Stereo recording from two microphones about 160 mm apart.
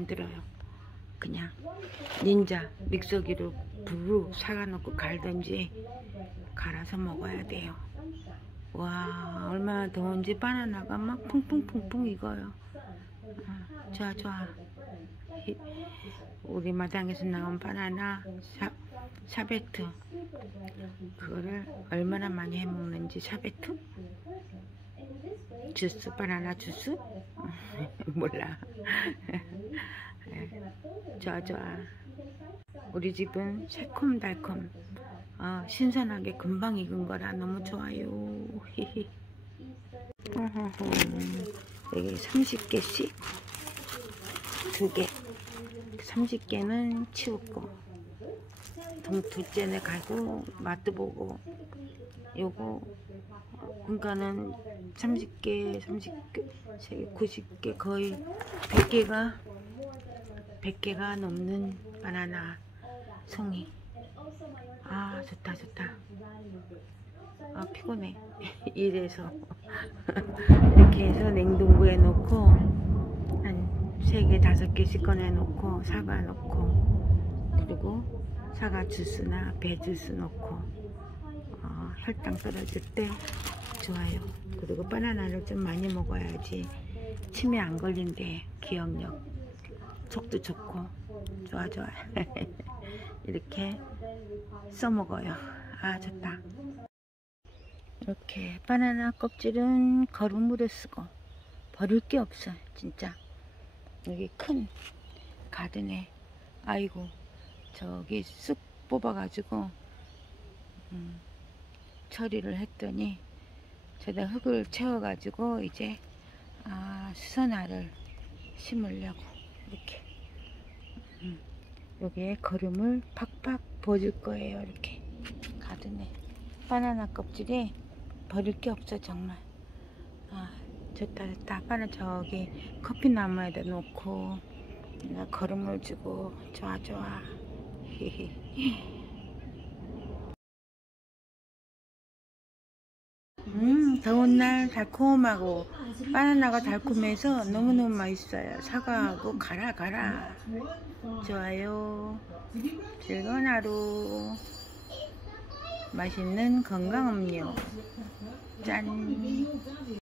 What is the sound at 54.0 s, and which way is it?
A woman's voice, 5° right (ahead or behind).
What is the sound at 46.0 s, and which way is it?
Speech, 10° left (ahead or behind).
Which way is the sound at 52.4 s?
10° left (ahead or behind).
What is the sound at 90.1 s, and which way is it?
Speech, 5° left (ahead or behind).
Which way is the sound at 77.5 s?
25° left (ahead or behind).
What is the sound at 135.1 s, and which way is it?
A woman's voice, 5° left (ahead or behind).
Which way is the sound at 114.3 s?
Centre (ahead or behind).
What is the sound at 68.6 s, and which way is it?
Speech, 5° right (ahead or behind).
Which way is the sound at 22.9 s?
10° left (ahead or behind).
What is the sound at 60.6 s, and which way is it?
A woman's voice, 5° right (ahead or behind).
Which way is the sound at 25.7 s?
10° left (ahead or behind).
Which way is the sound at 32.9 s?
10° left (ahead or behind).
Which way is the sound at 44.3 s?
10° left (ahead or behind).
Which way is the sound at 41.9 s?
10° left (ahead or behind).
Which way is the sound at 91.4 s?
5° left (ahead or behind).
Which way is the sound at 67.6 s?
5° right (ahead or behind).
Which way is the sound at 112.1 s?
Centre (ahead or behind).